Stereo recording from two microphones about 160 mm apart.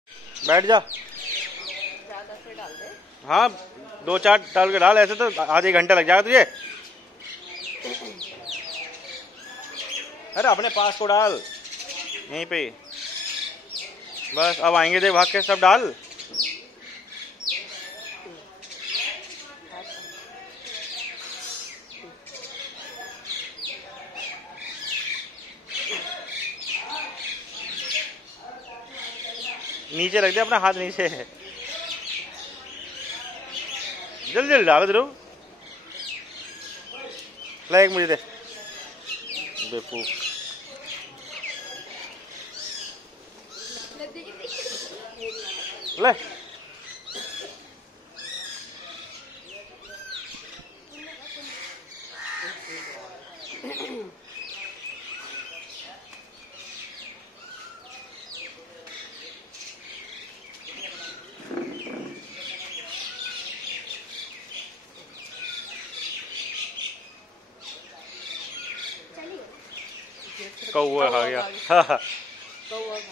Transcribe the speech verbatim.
बैठ जा। ज्यादा से डाल दे। हाँ दो चार डाल के डाल, ऐसे तो आधे एक घंटा लग जाएगा तुझे। अरे अपने पास को डाल यहीं पे बस। अब आएंगे देख भाग के, सब डाल। नीचे रख दे अपना हाथ नीचे है। जल्दी जल्दी डाल दे। ले एक मुझे दे बेवकूफ। ले कौआ खा गया।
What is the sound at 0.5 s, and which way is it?
Speech, 25° right (ahead or behind).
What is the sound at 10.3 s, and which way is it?
Speech, 15° left (ahead or behind).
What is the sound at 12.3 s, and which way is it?
Speech, centre (ahead or behind).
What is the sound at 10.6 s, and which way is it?
Speech, 30° left (ahead or behind).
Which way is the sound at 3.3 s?
Centre (ahead or behind).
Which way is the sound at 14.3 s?
5° left (ahead or behind).